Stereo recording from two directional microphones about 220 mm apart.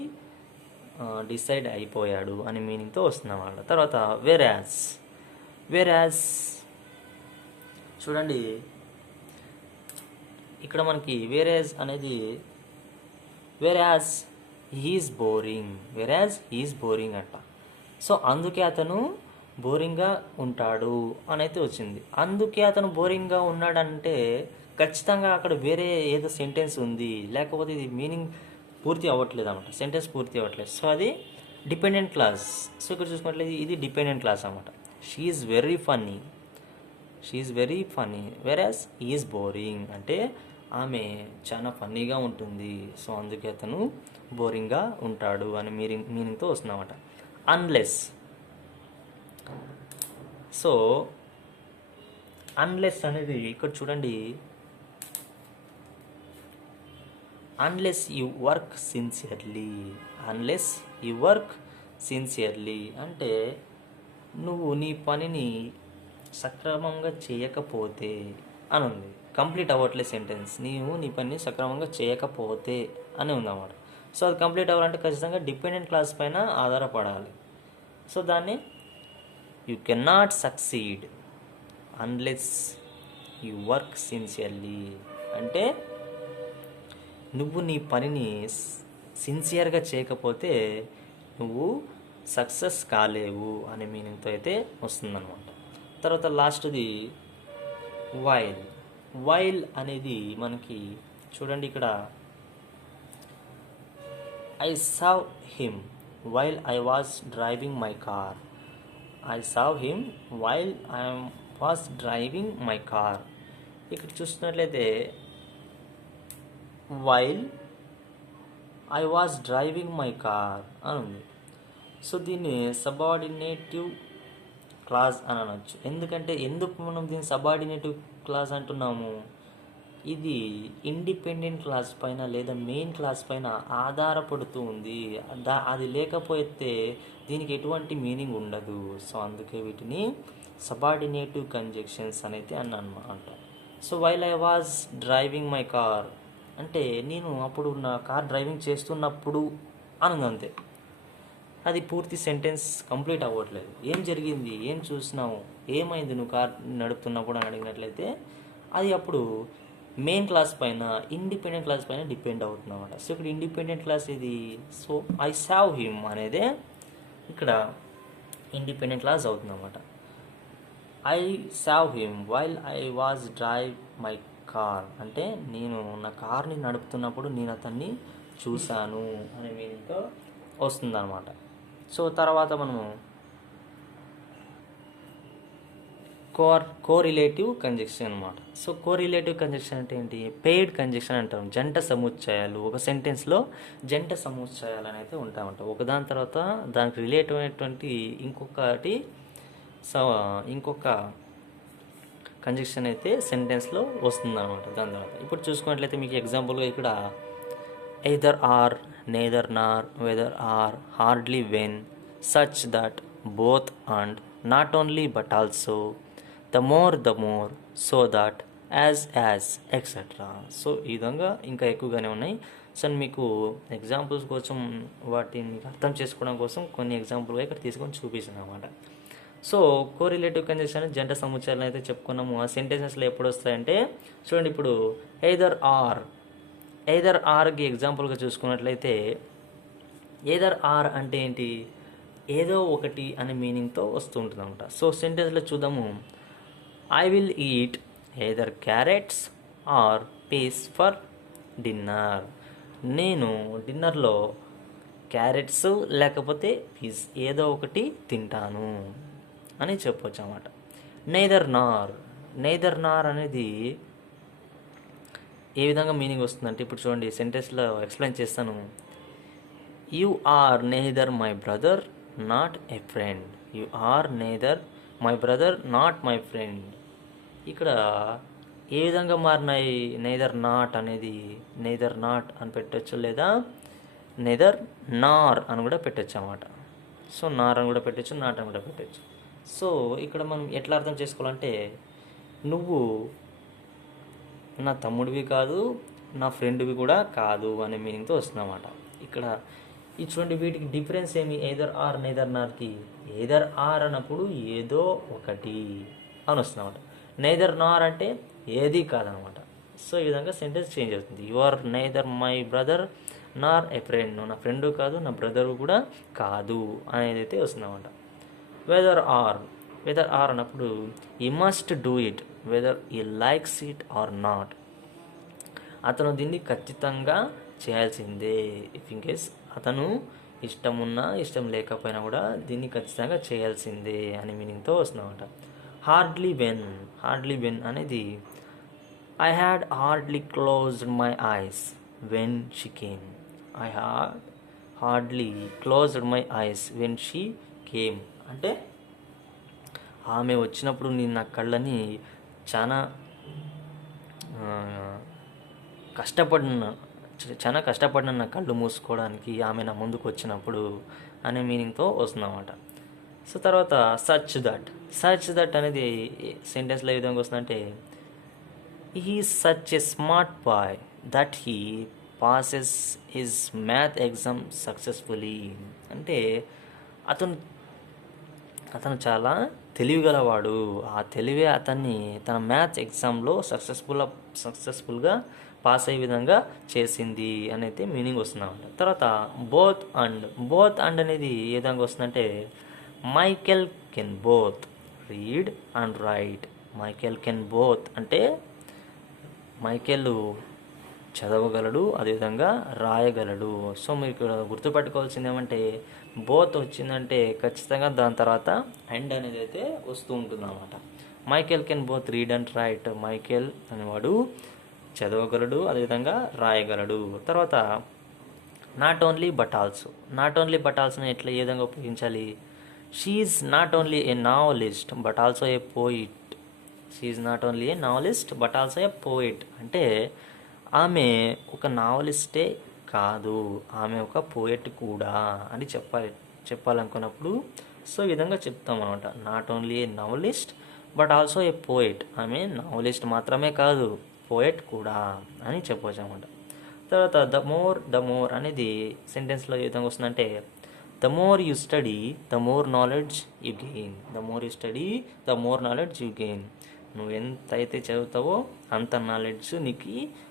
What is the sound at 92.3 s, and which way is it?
Speech, 35° left (ahead or behind).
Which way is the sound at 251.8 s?
45° left (ahead or behind).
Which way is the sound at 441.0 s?
40° left (ahead or behind).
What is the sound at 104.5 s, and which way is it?
Speech, 25° left (ahead or behind).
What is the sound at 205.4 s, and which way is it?
Speech, 40° left (ahead or behind).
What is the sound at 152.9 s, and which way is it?
Speech, 30° left (ahead or behind).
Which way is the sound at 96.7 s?
25° left (ahead or behind).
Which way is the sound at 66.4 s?
30° left (ahead or behind).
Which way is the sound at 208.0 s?
40° left (ahead or behind).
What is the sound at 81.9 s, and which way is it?
Speech, 35° left (ahead or behind).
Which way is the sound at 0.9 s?
25° left (ahead or behind).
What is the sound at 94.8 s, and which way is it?
Speech, 35° left (ahead or behind).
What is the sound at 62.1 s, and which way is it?
Speech, 30° left (ahead or behind).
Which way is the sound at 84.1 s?
40° left (ahead or behind).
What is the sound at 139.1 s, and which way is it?
Speech, 25° left (ahead or behind).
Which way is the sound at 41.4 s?
35° left (ahead or behind).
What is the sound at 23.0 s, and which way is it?
A man's voice, 40° left (ahead or behind).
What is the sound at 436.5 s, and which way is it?
Speech, 40° left (ahead or behind).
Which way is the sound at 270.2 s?
45° left (ahead or behind).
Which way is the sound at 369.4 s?
45° left (ahead or behind).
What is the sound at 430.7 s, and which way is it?
Speech, 40° left (ahead or behind).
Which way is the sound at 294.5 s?
35° left (ahead or behind).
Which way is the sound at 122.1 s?
25° left (ahead or behind).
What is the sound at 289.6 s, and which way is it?
Speech, 30° left (ahead or behind).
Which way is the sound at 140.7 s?
25° left (ahead or behind).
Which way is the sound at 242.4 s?
40° left (ahead or behind).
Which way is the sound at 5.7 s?
40° left (ahead or behind).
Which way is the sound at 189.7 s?
55° left (ahead or behind).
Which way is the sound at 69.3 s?
35° left (ahead or behind).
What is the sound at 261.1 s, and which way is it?
Speech, 45° left (ahead or behind).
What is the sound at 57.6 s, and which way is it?
Speech, 35° left (ahead or behind).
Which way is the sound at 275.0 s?
45° left (ahead or behind).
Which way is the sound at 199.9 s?
40° left (ahead or behind).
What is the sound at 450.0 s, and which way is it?
Speech, 55° left (ahead or behind).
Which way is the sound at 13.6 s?
25° left (ahead or behind).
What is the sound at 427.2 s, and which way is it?
Speech, 45° left (ahead or behind).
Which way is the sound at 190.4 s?
40° left (ahead or behind).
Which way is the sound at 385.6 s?
45° left (ahead or behind).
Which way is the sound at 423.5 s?
40° left (ahead or behind).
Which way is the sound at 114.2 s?
40° left (ahead or behind).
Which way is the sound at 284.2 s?
45° left (ahead or behind).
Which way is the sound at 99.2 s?
35° left (ahead or behind).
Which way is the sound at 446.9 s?
45° left (ahead or behind).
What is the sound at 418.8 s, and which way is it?
Speech, 40° left (ahead or behind).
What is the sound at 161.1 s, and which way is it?
A man's voice, 30° left (ahead or behind).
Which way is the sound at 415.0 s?
40° left (ahead or behind).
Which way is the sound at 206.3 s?
25° left (ahead or behind).